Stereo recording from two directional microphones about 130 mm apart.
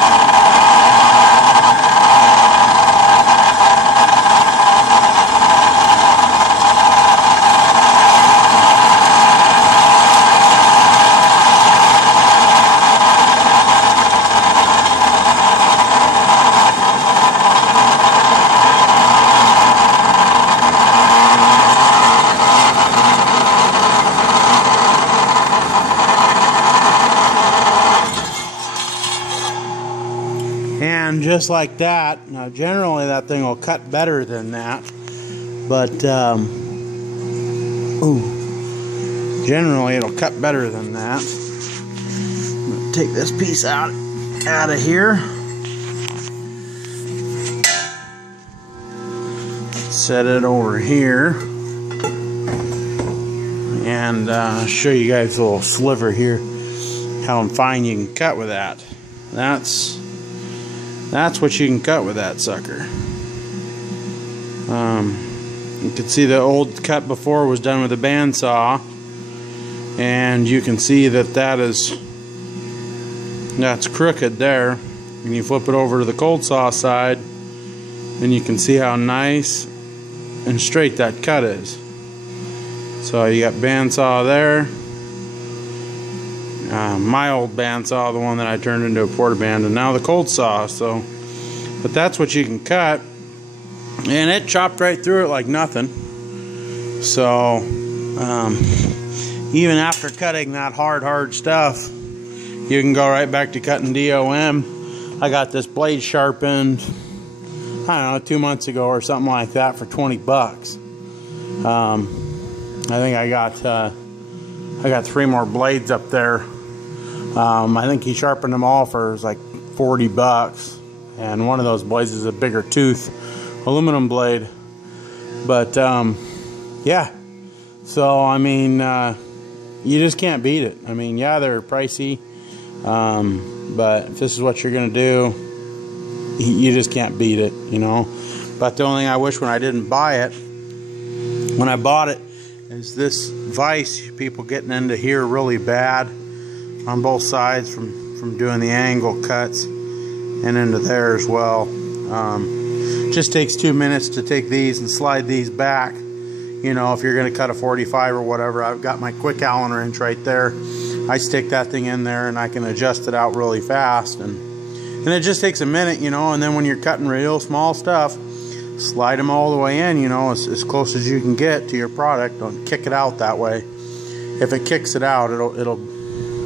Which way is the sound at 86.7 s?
Centre (ahead or behind).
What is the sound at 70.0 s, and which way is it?
Speech, 5° right (ahead or behind).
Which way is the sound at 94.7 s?
20° left (ahead or behind).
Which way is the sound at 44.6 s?
5° left (ahead or behind).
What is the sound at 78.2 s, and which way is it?
Speech, 5° right (ahead or behind).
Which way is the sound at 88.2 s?
Centre (ahead or behind).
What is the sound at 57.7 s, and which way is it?
Speech, centre (ahead or behind).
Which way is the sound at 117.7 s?
25° left (ahead or behind).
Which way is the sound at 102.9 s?
5° left (ahead or behind).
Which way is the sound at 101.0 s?
5° left (ahead or behind).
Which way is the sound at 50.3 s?
10° left (ahead or behind).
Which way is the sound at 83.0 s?
5° right (ahead or behind).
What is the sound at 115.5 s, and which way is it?
Speech, 10° right (ahead or behind).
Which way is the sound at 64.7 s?
5° right (ahead or behind).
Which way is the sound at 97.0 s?
5° left (ahead or behind).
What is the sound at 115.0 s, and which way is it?
Speech, 5° left (ahead or behind).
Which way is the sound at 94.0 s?
Centre (ahead or behind).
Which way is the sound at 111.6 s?
30° left (ahead or behind).